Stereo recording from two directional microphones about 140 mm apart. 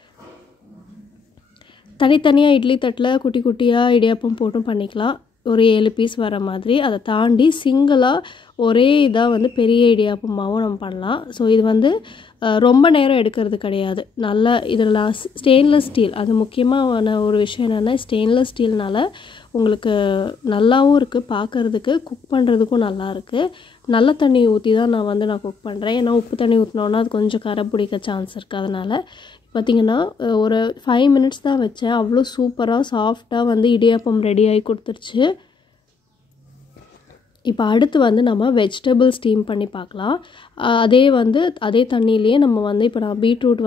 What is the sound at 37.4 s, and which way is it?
Speech, 35° left (ahead or behind).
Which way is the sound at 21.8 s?
35° left (ahead or behind).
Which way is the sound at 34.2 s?
45° left (ahead or behind).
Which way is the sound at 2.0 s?
35° left (ahead or behind).